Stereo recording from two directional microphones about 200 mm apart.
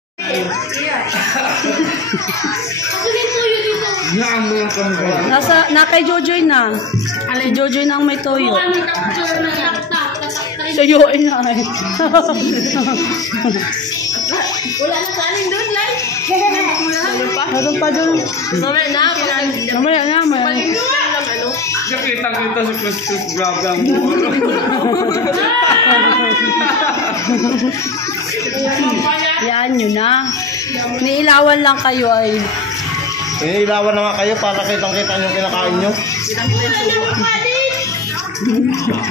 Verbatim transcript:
Nasa, na kay Jojoy na. Si Jojoy na ang may toyo. Toyoin na eh. Wala na sa aling doon, Lai. Meron pa doon. Mamaya na. Mamaya na. Nakita-kita sa Christmas vlog ang muro. Yan yun na. Niilawan lang kayo ay. Niilawan naman kayo para kitang-kita yung kinakain nyo.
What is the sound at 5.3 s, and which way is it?
A woman's voice, 30° left (ahead or behind).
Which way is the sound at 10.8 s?
30° left (ahead or behind).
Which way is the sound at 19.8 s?
30° left (ahead or behind).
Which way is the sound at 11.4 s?
20° left (ahead or behind).